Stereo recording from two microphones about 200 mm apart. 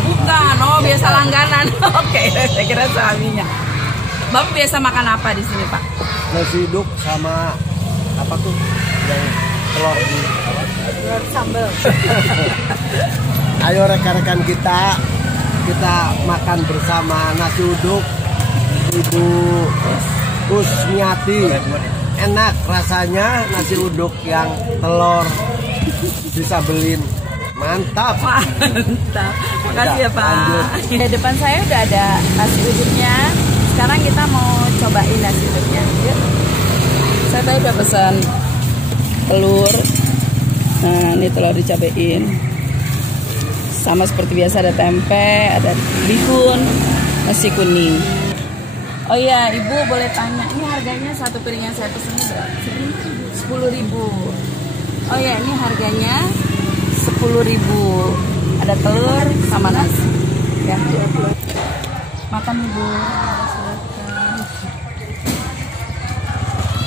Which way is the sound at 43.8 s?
40° left (ahead or behind).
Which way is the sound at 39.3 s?
40° left (ahead or behind).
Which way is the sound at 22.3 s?
10° left (ahead or behind).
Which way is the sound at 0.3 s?
10° right (ahead or behind).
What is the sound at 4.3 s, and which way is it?
A man's voice, centre (ahead or behind).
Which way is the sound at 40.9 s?
40° left (ahead or behind).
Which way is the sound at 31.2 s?
10° left (ahead or behind).